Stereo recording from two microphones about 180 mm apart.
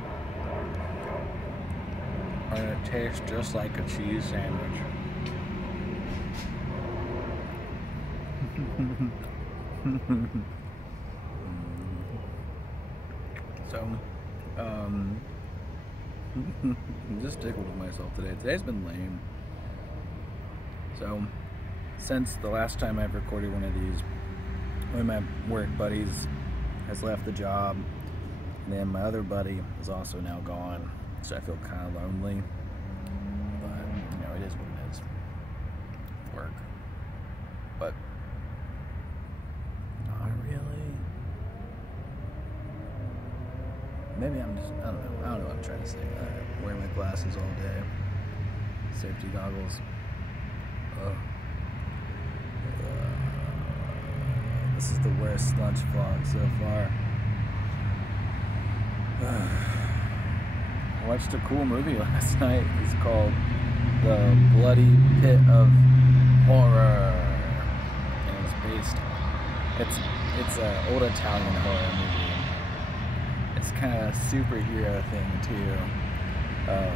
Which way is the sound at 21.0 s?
10° right (ahead or behind).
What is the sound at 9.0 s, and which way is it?
Speech, 10° right (ahead or behind).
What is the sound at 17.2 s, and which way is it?
Speech, 10° right (ahead or behind).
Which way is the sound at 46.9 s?
5° right (ahead or behind).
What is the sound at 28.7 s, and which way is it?
Speech, 15° right (ahead or behind).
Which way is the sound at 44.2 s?
10° right (ahead or behind).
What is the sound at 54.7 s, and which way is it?
Speech, 10° right (ahead or behind).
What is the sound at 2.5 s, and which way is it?
Speech, centre (ahead or behind).